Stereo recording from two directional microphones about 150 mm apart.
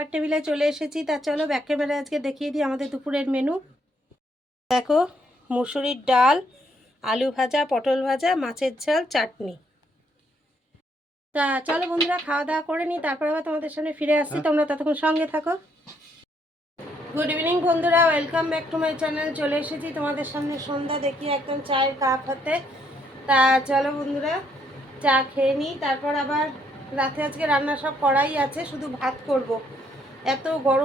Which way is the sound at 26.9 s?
10° right (ahead or behind).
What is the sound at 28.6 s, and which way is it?
Female singing, 5° right (ahead or behind).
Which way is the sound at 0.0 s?
5° right (ahead or behind).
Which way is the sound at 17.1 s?
10° right (ahead or behind).